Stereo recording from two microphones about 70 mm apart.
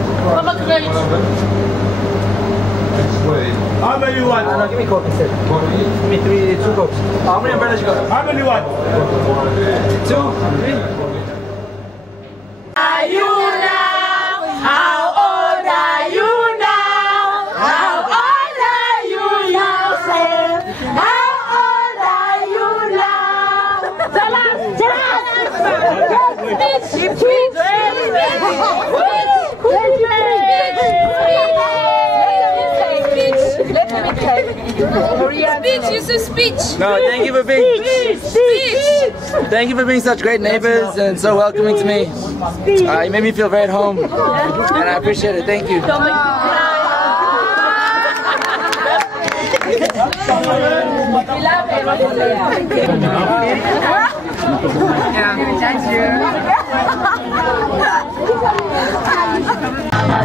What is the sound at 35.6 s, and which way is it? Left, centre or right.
Speech, centre.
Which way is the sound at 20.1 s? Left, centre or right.
Left.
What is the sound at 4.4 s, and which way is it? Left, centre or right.
Speech, centre.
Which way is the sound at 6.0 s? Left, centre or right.
Centre.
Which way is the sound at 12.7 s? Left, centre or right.
Left.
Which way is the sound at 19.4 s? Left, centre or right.
Left.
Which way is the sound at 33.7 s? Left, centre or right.
Left.